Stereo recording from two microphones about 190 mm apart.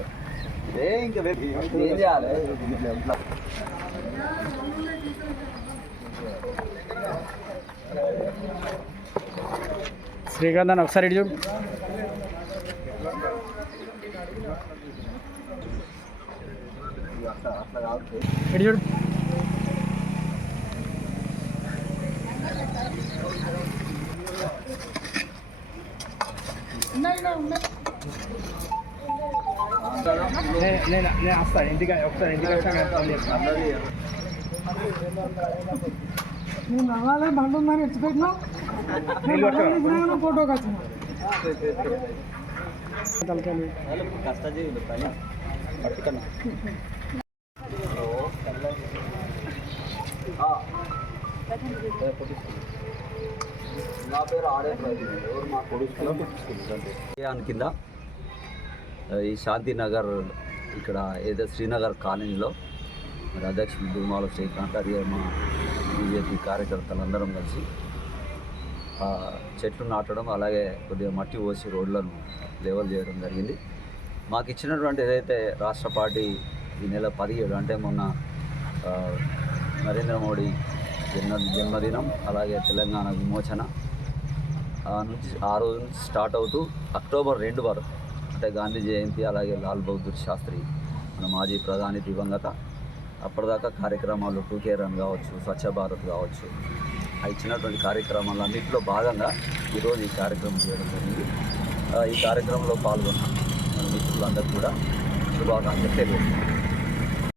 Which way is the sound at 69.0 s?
5° left (ahead or behind).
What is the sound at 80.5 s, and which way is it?
Speech, 65° left (ahead or behind).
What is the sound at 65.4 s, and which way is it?
Vehicle, 60° left (ahead or behind).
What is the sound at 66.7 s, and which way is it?
Speech, centre (ahead or behind).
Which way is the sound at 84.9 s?
Centre (ahead or behind).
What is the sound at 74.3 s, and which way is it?
Speech, 5° left (ahead or behind).